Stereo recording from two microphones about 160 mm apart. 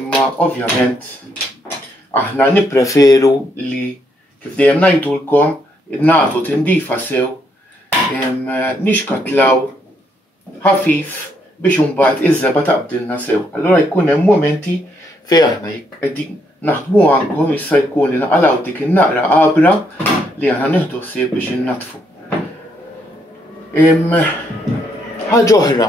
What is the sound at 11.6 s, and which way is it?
Speech, 10° left (ahead or behind).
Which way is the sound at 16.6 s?
10° left (ahead or behind).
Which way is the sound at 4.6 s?
10° left (ahead or behind).